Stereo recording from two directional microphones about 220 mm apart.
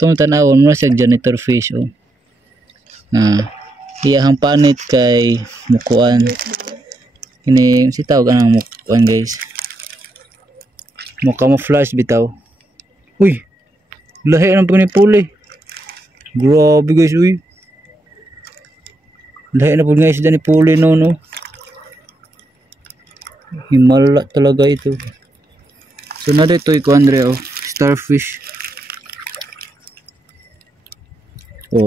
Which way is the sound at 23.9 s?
20° right (ahead or behind).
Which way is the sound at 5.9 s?
20° right (ahead or behind).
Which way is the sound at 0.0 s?
15° right (ahead or behind).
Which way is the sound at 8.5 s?
40° right (ahead or behind).